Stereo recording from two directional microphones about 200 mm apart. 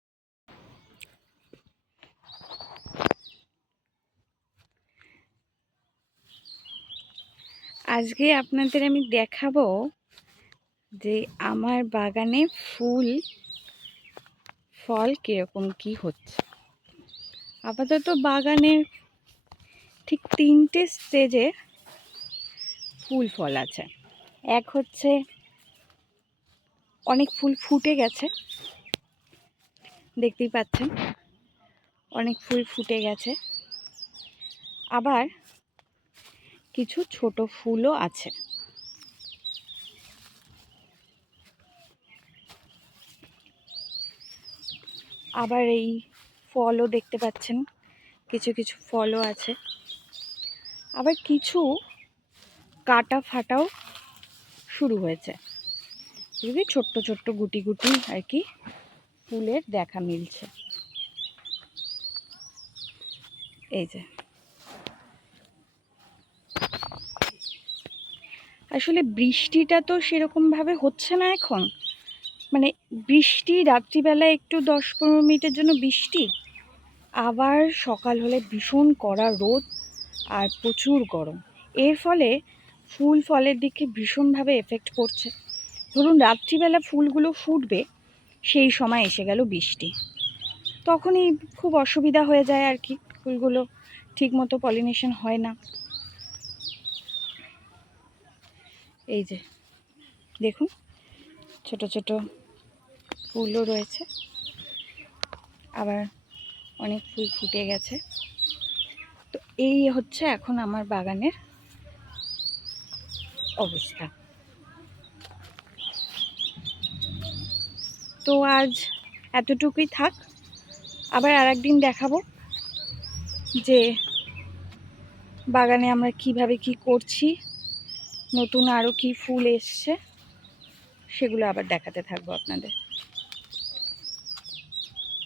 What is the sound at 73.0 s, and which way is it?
Speech, 5° left (ahead or behind).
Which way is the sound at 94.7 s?
Centre (ahead or behind).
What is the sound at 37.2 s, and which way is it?
Speech, 5° left (ahead or behind).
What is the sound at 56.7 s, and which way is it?
Speech, 5° left (ahead or behind).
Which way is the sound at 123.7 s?
Centre (ahead or behind).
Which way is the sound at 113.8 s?
10° left (ahead or behind).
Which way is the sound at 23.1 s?
5° left (ahead or behind).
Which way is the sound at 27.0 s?
Centre (ahead or behind).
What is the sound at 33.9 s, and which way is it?
Chirp, 55° left (ahead or behind).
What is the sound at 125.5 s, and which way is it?
Speech, centre (ahead or behind).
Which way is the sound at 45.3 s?
5° left (ahead or behind).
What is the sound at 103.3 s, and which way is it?
Speech, centre (ahead or behind).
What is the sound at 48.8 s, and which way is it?
Speech, centre (ahead or behind).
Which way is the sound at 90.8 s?
10° left (ahead or behind).